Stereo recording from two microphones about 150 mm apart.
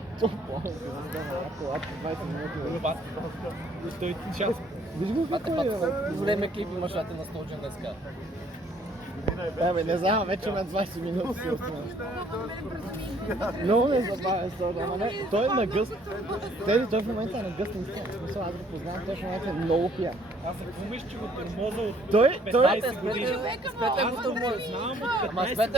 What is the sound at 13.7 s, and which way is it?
Speech, 35° right (ahead or behind).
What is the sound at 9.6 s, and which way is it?
Speech, 35° right (ahead or behind).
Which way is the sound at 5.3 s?
35° right (ahead or behind).